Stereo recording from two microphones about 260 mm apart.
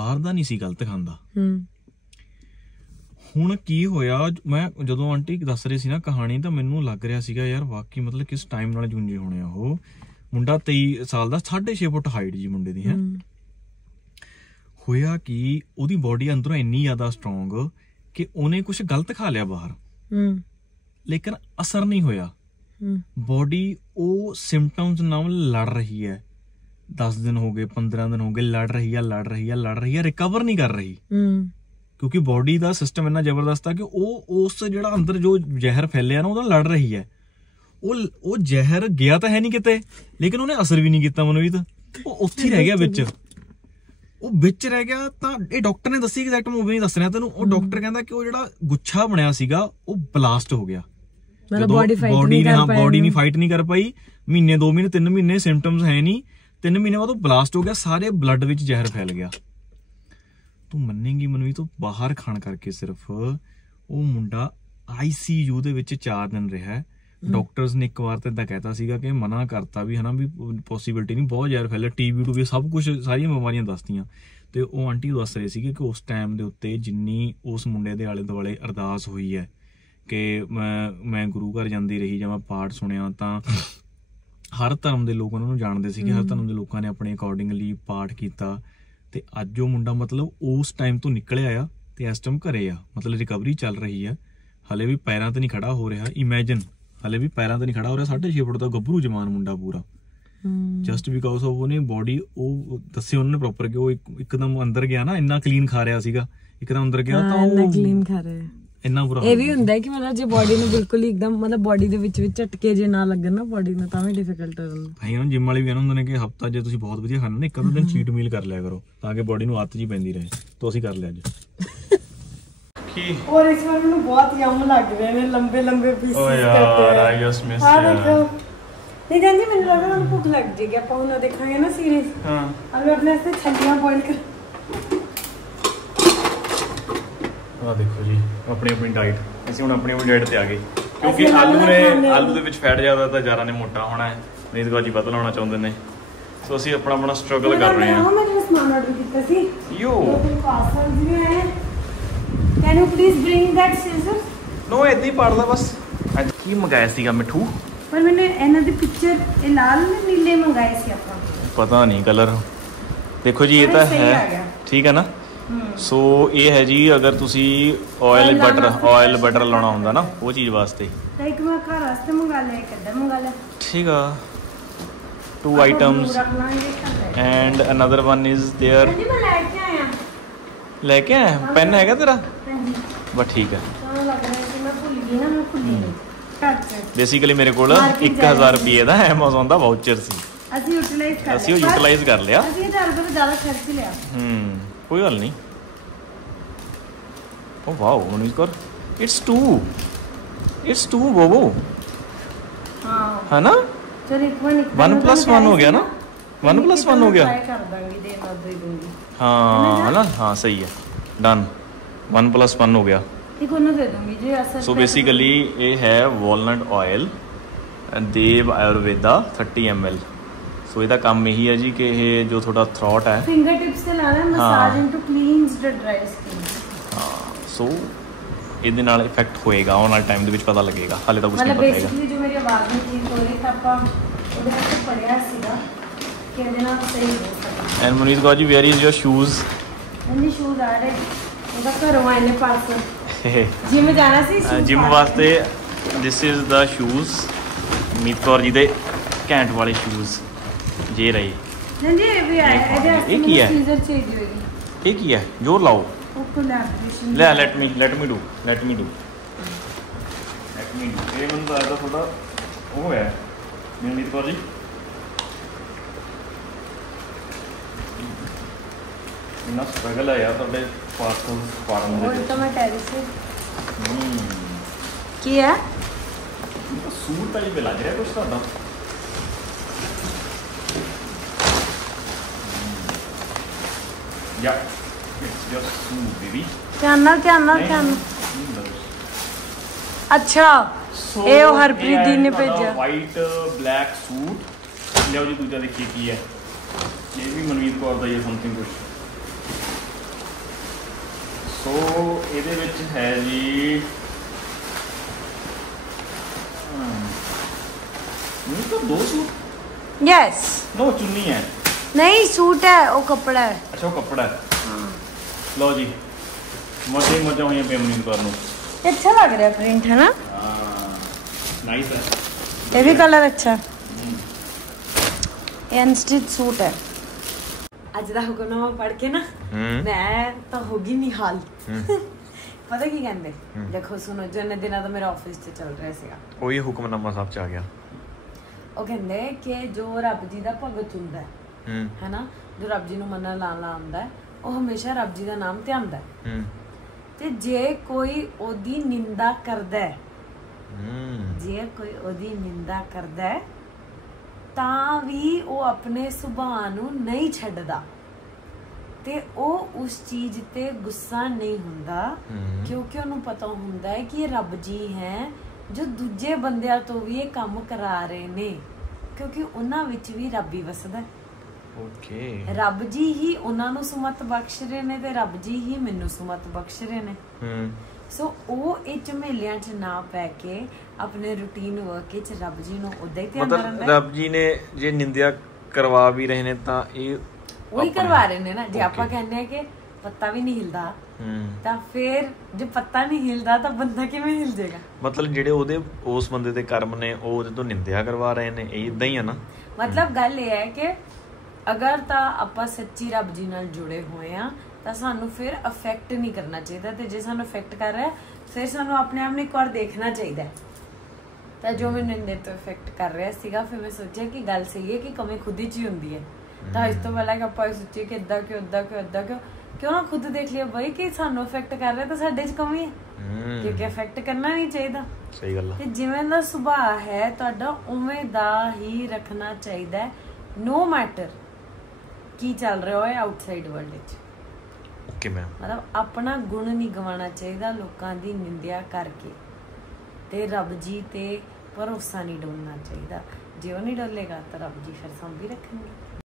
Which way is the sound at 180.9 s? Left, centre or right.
Right.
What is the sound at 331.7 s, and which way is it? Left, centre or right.
A man's voice, centre.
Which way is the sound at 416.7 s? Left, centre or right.
Centre.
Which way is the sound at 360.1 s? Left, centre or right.
Centre.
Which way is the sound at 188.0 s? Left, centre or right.
Centre.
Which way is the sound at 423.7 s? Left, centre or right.
Centre.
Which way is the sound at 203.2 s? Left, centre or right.
Centre.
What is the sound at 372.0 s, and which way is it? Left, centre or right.
Speech, centre.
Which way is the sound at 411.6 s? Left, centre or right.
Centre.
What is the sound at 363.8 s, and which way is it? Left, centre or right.
A woman's voice, centre.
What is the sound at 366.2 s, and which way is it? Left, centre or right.
A woman's voice, centre.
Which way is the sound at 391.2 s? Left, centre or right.
Centre.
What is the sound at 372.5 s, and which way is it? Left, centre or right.
A woman's voice, centre.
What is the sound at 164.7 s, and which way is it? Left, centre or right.
Speech, centre.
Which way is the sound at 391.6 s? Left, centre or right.
Centre.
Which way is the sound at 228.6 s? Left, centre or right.
Centre.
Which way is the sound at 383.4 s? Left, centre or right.
Centre.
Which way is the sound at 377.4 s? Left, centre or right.
Centre.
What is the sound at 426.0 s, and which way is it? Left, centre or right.
A woman's voice, centre.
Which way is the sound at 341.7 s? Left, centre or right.
Centre.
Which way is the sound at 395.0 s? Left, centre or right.
Centre.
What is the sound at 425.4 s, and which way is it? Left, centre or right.
Speech, centre.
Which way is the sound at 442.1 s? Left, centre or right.
Centre.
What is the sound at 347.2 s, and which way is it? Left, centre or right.
A woman's voice, centre.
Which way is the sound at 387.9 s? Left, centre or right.
Centre.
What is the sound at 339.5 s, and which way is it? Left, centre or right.
A woman's voice, centre.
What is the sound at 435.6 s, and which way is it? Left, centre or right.
A woman's voice, centre.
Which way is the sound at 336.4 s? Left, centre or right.
Centre.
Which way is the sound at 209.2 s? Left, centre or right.
Right.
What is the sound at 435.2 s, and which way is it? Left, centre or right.
Speech, centre.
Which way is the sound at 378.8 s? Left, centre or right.
Centre.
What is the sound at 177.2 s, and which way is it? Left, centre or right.
Speech, centre.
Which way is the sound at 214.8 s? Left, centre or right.
Right.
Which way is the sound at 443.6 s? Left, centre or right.
Centre.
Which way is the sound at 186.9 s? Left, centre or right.
Centre.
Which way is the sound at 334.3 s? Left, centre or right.
Centre.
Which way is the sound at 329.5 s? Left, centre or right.
Centre.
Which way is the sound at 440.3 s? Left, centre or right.
Centre.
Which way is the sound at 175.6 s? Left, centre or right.
Right.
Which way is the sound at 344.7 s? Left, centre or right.
Centre.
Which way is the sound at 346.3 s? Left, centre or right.
Centre.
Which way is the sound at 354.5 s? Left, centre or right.
Centre.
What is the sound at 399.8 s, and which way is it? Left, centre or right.
A woman's voice, centre.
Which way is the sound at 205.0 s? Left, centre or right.
Right.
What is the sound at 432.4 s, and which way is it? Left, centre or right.
A woman's voice, centre.